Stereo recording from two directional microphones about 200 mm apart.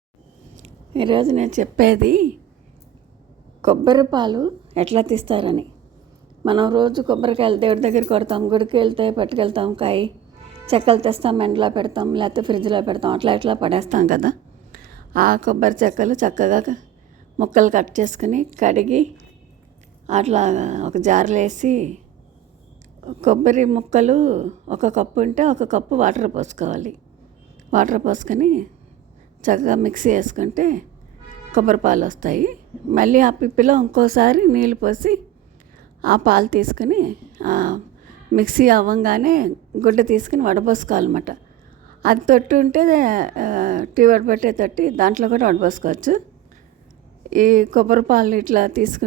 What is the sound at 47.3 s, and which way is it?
A woman's voice, 40° right (ahead or behind).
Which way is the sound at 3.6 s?
30° right (ahead or behind).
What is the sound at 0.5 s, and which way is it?
A woman's voice, 30° right (ahead or behind).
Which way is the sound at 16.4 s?
40° right (ahead or behind).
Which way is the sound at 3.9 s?
20° right (ahead or behind).